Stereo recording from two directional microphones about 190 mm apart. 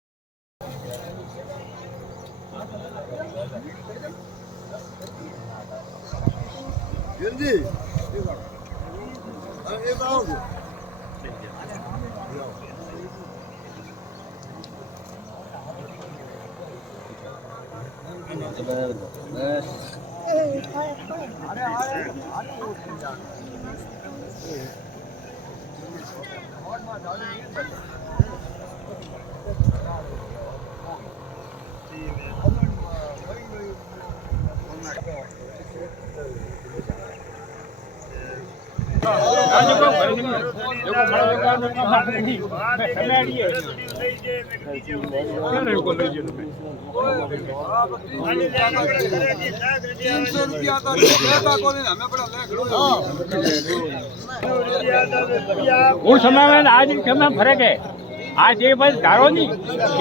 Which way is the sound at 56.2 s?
15° left (ahead or behind).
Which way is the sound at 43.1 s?
25° left (ahead or behind).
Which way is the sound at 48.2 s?
40° left (ahead or behind).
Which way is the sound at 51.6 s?
15° left (ahead or behind).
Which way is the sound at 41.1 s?
15° left (ahead or behind).